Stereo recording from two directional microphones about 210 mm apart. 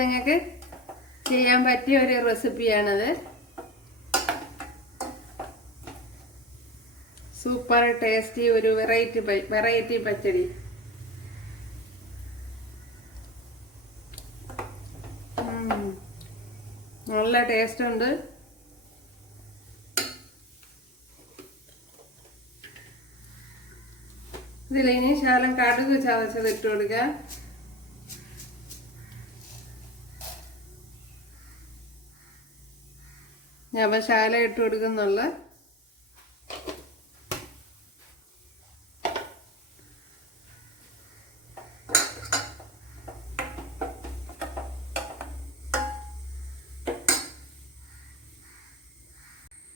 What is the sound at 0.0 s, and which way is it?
Speech, 45° left (ahead or behind).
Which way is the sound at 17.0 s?
45° left (ahead or behind).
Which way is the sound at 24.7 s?
50° left (ahead or behind).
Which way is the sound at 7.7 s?
45° left (ahead or behind).